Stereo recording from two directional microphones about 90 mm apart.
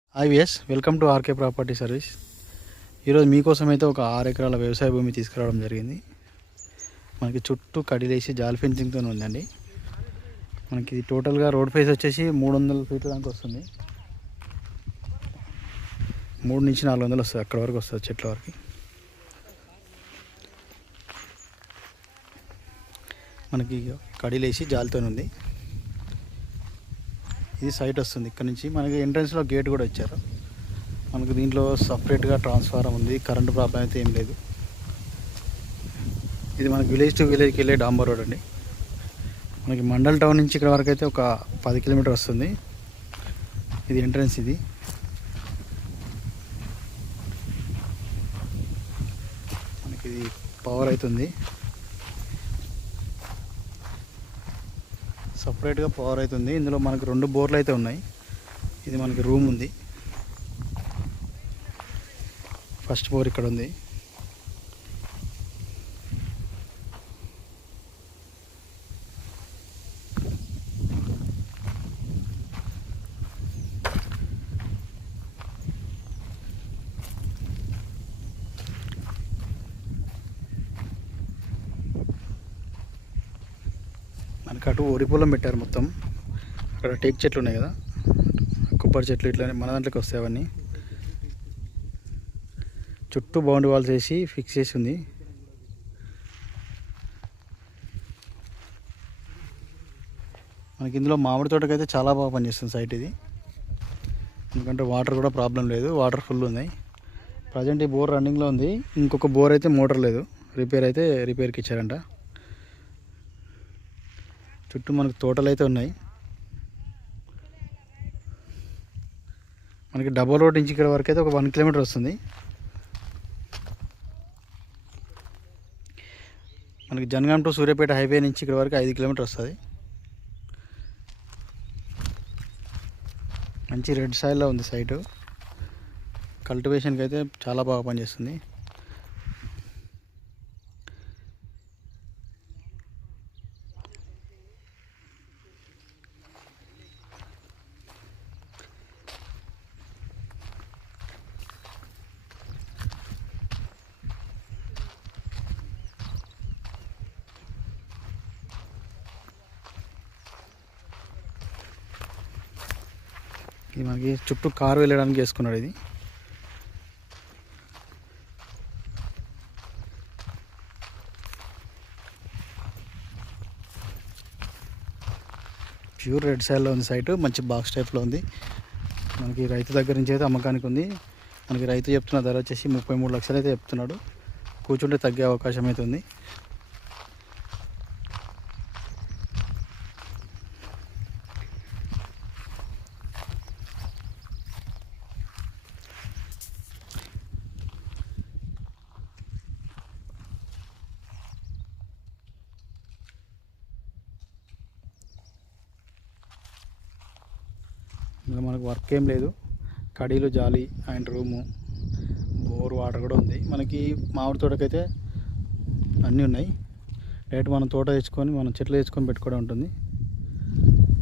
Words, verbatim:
Hi VS, welcome to RK property service. ఈరోజు మీకోసం అయితే ఒక ఆరు ఎకరాల వ్యవసాయ భూమి తీసుకురావడం జరిగింది. మనకి చుట్టూ కడిలేసి జాల్ ఫెన్సింగ్తో ఉందండి. మనకి టోటల్గా రోడ్ ఫేస్ వచ్చేసి మూడు వందల ఫీట్ల దాకా వస్తుంది. మూడు నుంచి నాలుగు వందలు వస్తుంది, అక్కడ వరకు వస్తుంది చెట్ల వరకు. మనకి కడిలేసి జాలితో ఉంది. ఇది సైట్ వస్తుంది. ఇక్కడ నుంచి మనకి ఎంట్రన్స్లో గేట్ కూడా ఇచ్చారు. మనకు దీంట్లో సపరేట్గా ట్రాన్స్ఫార్మర్ ఉంది. కరెంటు ప్రాబ్లం అయితే ఏం లేదు. ఇది మనకి విలేజ్ టు విలేజ్కి వెళ్ళే డాంబర్ రోడ్ అండి. మనకి మండల్ టౌన్ నుంచి ఇక్కడ వరకు అయితే ఒక పది కిలోమీటర్ వస్తుంది. ఇది ఎంట్రన్స్. ఇది మనకి ఇది పవర్ అవుతుంది. సపరేట్గా పవర్ అవుతుంది. ఇందులో మనకు రెండు బోర్లు అయితే ఉన్నాయి. ఇది మనకి రూమ్ ఉంది. ఫస్ట్ బోర్ ఇక్కడ ఉంది. మనకి అటు వరి పొలం పెట్టారు మొత్తం. అక్కడ టేక్ చెట్లు ఉన్నాయి కదా, కొబ్బరి చెట్లు, ఇట్లా మన దాంట్లోకి వస్తాయి అవన్నీ. చుట్టూ బౌండరీ వాల్స్ వేసి ఫిక్స్ చేసి ఉంది. మనకి ఇందులో మామిడి తోటకైతే చాలా బాగా పనిచేస్తుంది సైట్ ఇది. ఎందుకంటే వాటర్ కూడా ప్రాబ్లం లేదు, వాటర్ ఫుల్ ఉన్నాయి. ప్రజెంట్ ఈ బోర్ రన్నింగ్లో ఉంది. ఇంకొక బోర్ అయితే మోటార్ లేదు, రిపేర్ అయితే రిపేర్కి ఇచ్చారంట. చుట్టూ మనకు తోటలు అయితే ఉన్నాయి. మనకి డబల్ రోడ్ నుంచి ఇక్కడ వరకు అయితే ఒక వన్ కిలోమీటర్ వస్తుంది. మనకి జనగాం టు సూర్యాపేట హైవే నుంచి ఇక్కడ వరకు ఐదు కిలోమీటర్ వస్తుంది. మంచి రెడ్ సాయిల్లో ఉంది సైటు. కల్టివేషన్కి అయితే చాలా బాగా పనిచేస్తుంది. ఇది మనకి చుట్టూ కారు వెళ్ళడానికి వేసుకున్నాడు. ఇది ప్యూర్ రెడ్ సైడ్లో ఉంది సైటు. మంచి బాక్స్ టైప్లో ఉంది. మనకి రైతు దగ్గర నుంచి అయితే అమ్మకానికి ఉంది. మనకి రైతు చెప్తున్న ధర వచ్చేసి ముప్పై మూడు లక్షలు అయితే చెప్తున్నాడు. కూర్చుంటే తగ్గే అవకాశం అయితే ఉంది. ఇంకా మనకు వర్క్ ఏం లేదు. కడీలు, జాలి అండ్ రూము, బోర్, వాటర్ కూడా ఉంది. మనకి మామిడి తోటకైతే అన్నీ ఉన్నాయి. డైరెక్ట్ మనం తోట తెచ్చుకొని మనం చెట్లు తెచ్చుకొని పెట్టుకోవడం ఉంటుంది.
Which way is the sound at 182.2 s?
25° left (ahead or behind).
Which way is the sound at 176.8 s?
20° left (ahead or behind).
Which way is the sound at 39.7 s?
15° left (ahead or behind).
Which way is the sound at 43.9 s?
15° left (ahead or behind).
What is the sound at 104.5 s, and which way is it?
Speech, centre (ahead or behind).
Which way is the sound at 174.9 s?
Centre (ahead or behind).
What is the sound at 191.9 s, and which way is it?
Walk, 5° left (ahead or behind).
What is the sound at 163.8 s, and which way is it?
Speech, 5° left (ahead or behind).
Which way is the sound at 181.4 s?
Centre (ahead or behind).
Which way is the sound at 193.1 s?
5° left (ahead or behind).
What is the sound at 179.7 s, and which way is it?
Speech, 30° left (ahead or behind).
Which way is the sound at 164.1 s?
20° left (ahead or behind).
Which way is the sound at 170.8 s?
10° left (ahead or behind).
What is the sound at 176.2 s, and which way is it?
Speech, 25° left (ahead or behind).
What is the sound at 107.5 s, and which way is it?
Speech, 50° left (ahead or behind).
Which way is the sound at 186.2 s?
Centre (ahead or behind).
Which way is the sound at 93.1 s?
25° left (ahead or behind).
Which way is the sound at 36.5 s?
30° left (ahead or behind).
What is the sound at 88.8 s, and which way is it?
Speech, 25° left (ahead or behind).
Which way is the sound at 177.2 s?
Centre (ahead or behind).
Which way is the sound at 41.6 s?
40° left (ahead or behind).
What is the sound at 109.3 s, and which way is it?
Speech, 50° left (ahead or behind).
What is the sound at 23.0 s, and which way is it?
Speech, 5° left (ahead or behind).